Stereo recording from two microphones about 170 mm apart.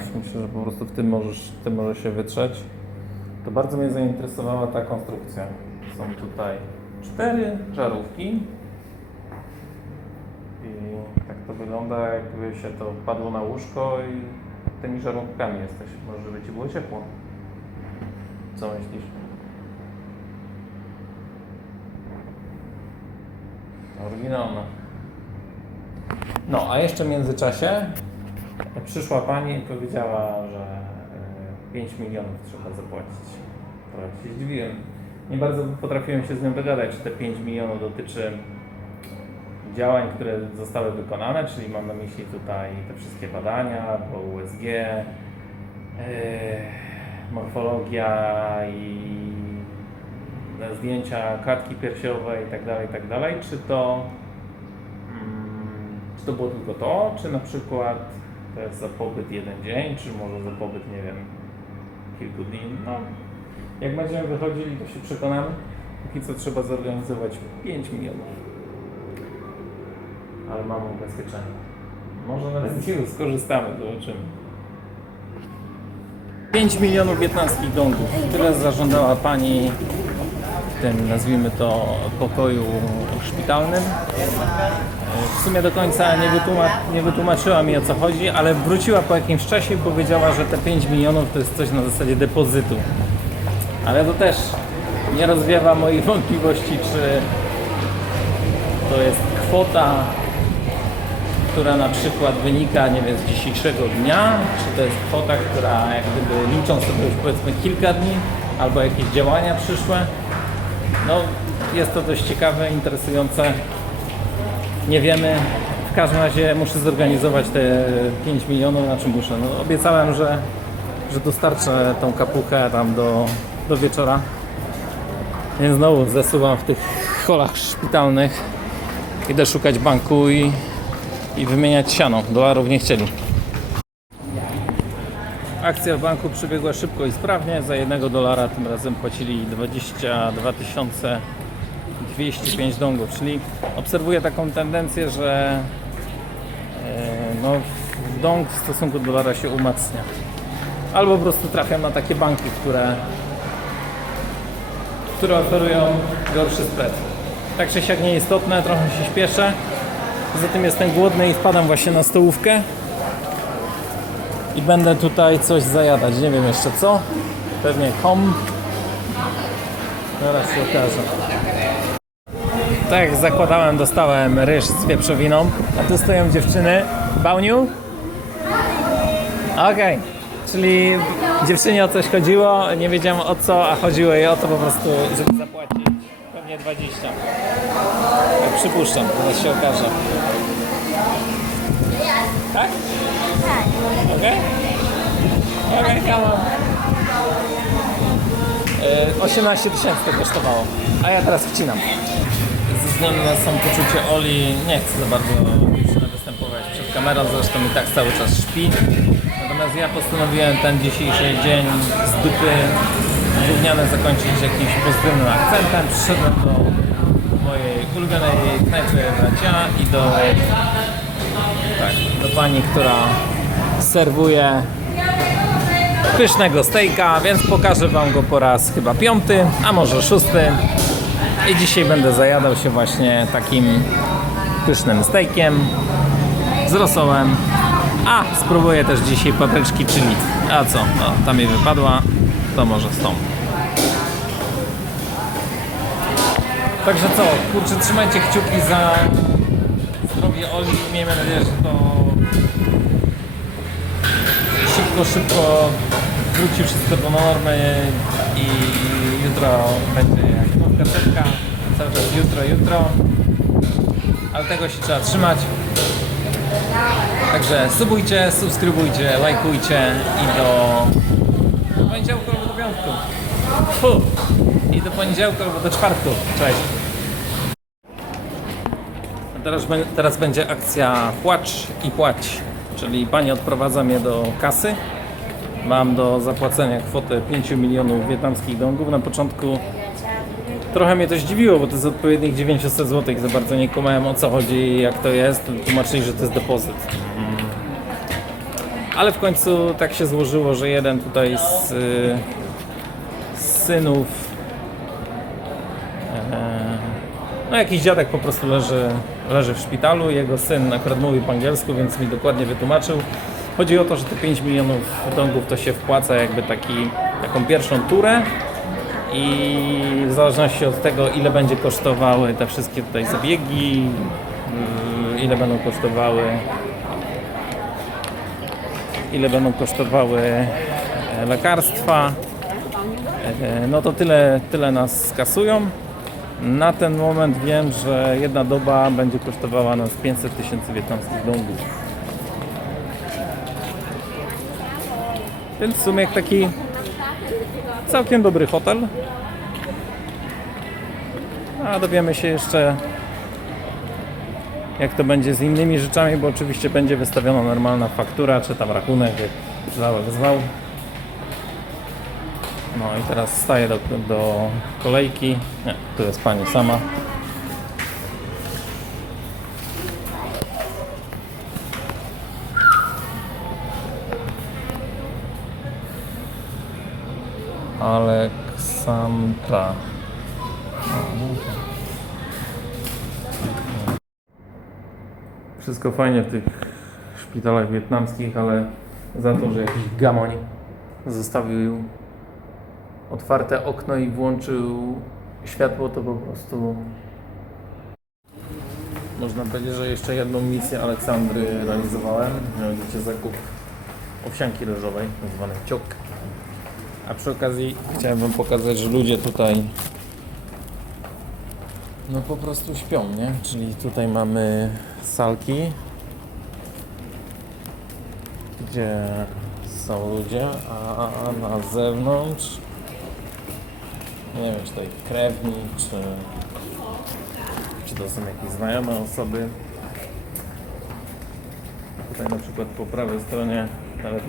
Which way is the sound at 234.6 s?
20° left (ahead or behind).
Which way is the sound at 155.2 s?
10° left (ahead or behind).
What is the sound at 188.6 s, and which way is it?
Speech, 35° right (ahead or behind).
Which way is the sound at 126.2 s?
25° right (ahead or behind).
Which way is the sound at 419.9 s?
35° right (ahead or behind).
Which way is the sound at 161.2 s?
20° left (ahead or behind).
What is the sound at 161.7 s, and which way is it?
Speech, 55° left (ahead or behind).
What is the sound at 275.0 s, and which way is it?
Speech, centre (ahead or behind).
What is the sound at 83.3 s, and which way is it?
Speech, 5° left (ahead or behind).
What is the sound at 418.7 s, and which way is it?
Speech, 20° right (ahead or behind).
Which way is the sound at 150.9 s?
10° left (ahead or behind).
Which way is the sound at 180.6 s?
10° right (ahead or behind).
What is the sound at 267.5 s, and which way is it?
Speech, centre (ahead or behind).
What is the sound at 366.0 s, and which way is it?
Speech, 25° right (ahead or behind).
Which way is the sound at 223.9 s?
30° right (ahead or behind).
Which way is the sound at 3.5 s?
20° right (ahead or behind).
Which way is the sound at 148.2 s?
10° left (ahead or behind).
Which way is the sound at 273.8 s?
5° left (ahead or behind).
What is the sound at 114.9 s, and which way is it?
A man's voice, 10° left (ahead or behind).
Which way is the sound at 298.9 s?
Centre (ahead or behind).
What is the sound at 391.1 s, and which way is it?
Speech, centre (ahead or behind).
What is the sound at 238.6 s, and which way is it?
Speech, centre (ahead or behind).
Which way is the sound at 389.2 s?
20° right (ahead or behind).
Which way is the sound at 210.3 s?
5° left (ahead or behind).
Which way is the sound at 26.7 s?
35° left (ahead or behind).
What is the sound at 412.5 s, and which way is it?
Speech, 35° right (ahead or behind).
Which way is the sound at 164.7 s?
35° left (ahead or behind).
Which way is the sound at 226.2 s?
5° right (ahead or behind).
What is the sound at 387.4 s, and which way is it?
Speech, 10° right (ahead or behind).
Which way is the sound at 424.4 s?
35° right (ahead or behind).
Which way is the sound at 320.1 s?
5° left (ahead or behind).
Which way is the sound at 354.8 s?
5° left (ahead or behind).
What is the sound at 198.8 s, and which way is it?
Speech, 30° right (ahead or behind).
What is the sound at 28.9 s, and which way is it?
Speech, 15° right (ahead or behind).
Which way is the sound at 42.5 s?
10° right (ahead or behind).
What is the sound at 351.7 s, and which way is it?
Speech, 5° left (ahead or behind).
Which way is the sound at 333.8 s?
5° left (ahead or behind).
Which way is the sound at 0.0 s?
15° right (ahead or behind).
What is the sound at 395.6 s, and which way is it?
A man's voice, 10° left (ahead or behind).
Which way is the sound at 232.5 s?
30° left (ahead or behind).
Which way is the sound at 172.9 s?
5° right (ahead or behind).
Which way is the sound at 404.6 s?
15° right (ahead or behind).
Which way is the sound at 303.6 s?
10° left (ahead or behind).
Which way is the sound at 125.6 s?
15° left (ahead or behind).